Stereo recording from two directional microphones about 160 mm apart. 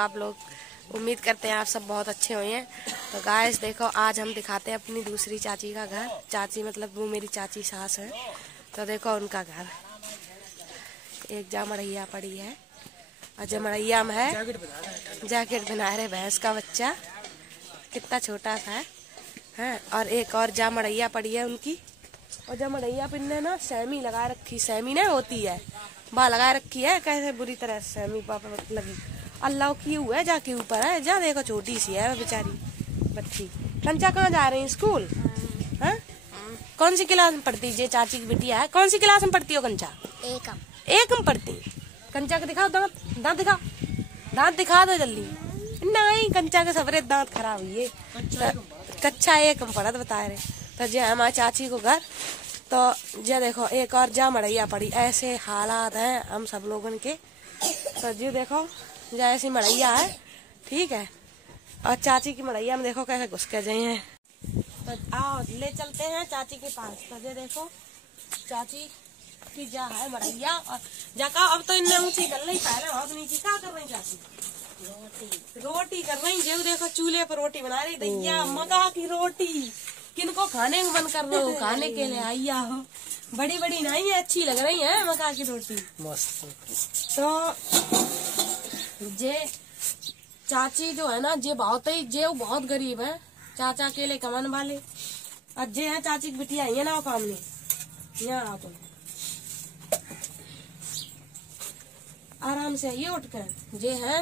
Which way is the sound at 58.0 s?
25° right (ahead or behind).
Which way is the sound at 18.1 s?
5° right (ahead or behind).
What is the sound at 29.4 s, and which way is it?
A woman's voice, 5° right (ahead or behind).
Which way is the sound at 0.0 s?
5° right (ahead or behind).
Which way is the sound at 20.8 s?
5° right (ahead or behind).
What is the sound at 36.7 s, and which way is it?
A woman's voice, 10° right (ahead or behind).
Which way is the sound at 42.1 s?
Centre (ahead or behind).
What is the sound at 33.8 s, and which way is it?
Speech, centre (ahead or behind).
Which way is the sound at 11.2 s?
15° right (ahead or behind).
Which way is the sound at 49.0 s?
Centre (ahead or behind).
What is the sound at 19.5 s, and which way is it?
Speech, 5° left (ahead or behind).